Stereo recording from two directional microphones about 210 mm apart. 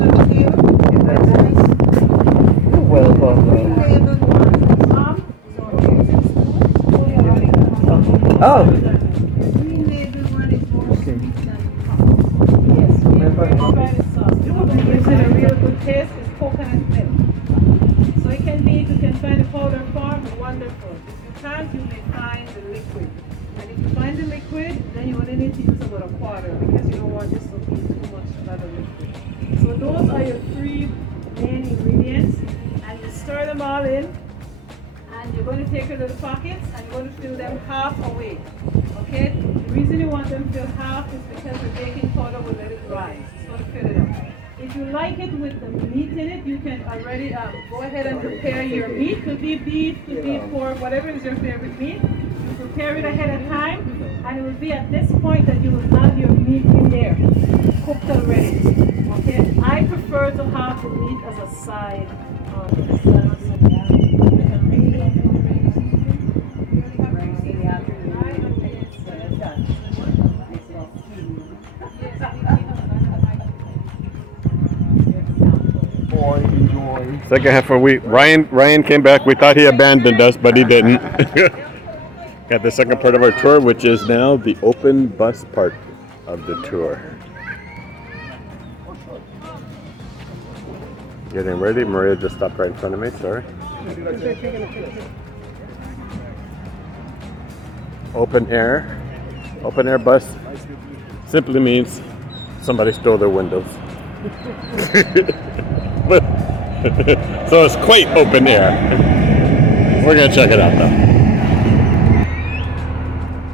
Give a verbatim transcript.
Oh. Okay. Yes. Gives it a real good taste. It's coconut milk. So it can be, if you can find the powder form, wonderful. If you can't, you may find the liquid. And if you find the liquid, then you only need to use about a quarter because you don't want this to be too much another liquid. So those are your three main ingredients, and you stir them all in. And you're going to take your little pockets and you're going to fill them half away. Okay? The reason you want them filled half is because the baking powder will let it rise. It's going to fill it up. If you like it with the meat in it, you can already um, go ahead and prepare your meat. Could be beef, could be pork, whatever is your favorite meat. You prepare it ahead of time, and it will be at this point that you will have your meat in there, cooked already. Okay? I prefer to have the meat as a side. Um, Second half of the week. Ryan Ryan came back. We thought he abandoned us, but he didn't. Got the second part of our tour, which is now the open bus part of the tour. Getting ready. Maria just stopped right in front of me. Sorry. Open air. Open air bus simply means somebody stole their windows. So it's quite open air. We're gonna check it out though.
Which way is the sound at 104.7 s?
15° left (ahead or behind).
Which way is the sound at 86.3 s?
5° left (ahead or behind).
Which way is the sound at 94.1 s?
50° right (ahead or behind).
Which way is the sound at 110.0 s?
25° left (ahead or behind).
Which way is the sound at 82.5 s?
40° left (ahead or behind).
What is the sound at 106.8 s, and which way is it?
Speech, 30° left (ahead or behind).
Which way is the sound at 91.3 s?
15° left (ahead or behind).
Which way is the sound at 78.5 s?
15° right (ahead or behind).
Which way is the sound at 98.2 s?
15° left (ahead or behind).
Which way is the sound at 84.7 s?
15° left (ahead or behind).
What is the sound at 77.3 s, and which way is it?
Speech, 5° left (ahead or behind).